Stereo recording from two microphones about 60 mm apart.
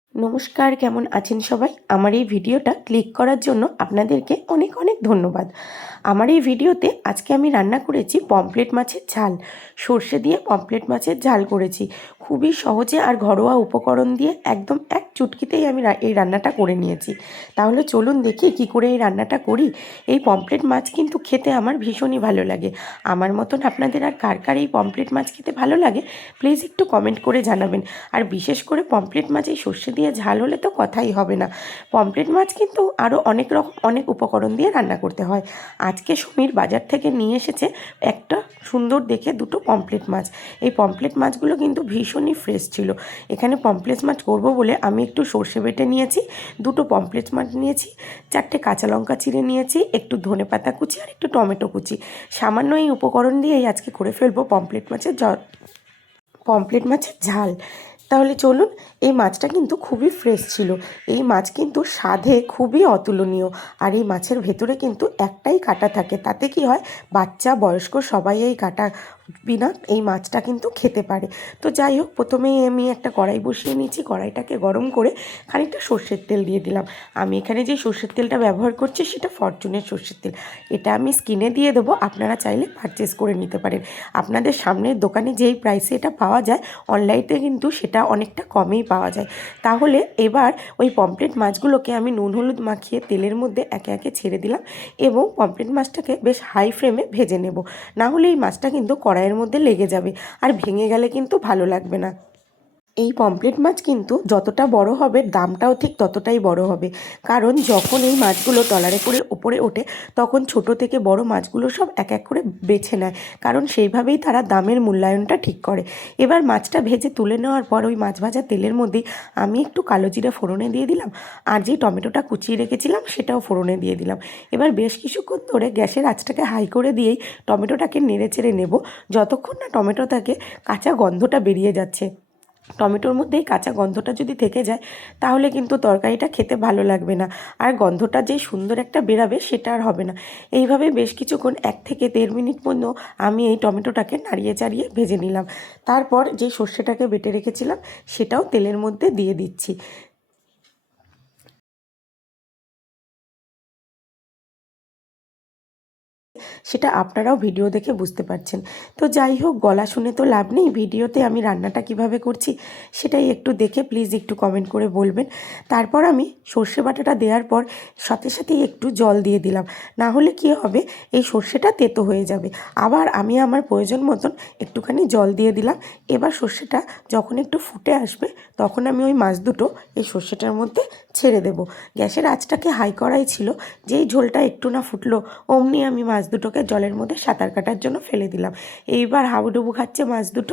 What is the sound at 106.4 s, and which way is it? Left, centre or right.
Speech, left.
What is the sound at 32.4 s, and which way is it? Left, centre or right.
A woman's voice, left.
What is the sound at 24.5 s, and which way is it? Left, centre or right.
Speech, centre.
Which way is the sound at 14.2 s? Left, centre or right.
Left.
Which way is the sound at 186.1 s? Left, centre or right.
Left.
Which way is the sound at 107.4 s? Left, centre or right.
Left.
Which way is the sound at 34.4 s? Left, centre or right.
Left.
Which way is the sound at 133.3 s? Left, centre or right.
Left.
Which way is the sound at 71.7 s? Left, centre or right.
Left.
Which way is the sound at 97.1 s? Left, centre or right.
Left.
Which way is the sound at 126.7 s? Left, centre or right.
Left.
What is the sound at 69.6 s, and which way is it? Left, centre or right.
A woman's voice, left.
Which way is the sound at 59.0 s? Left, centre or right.
Left.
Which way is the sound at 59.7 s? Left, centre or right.
Left.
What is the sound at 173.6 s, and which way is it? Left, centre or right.
A woman's voice, left.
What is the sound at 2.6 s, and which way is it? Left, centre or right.
Speech, left.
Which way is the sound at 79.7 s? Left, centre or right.
Left.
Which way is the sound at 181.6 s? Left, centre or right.
Left.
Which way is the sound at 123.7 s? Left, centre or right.
Left.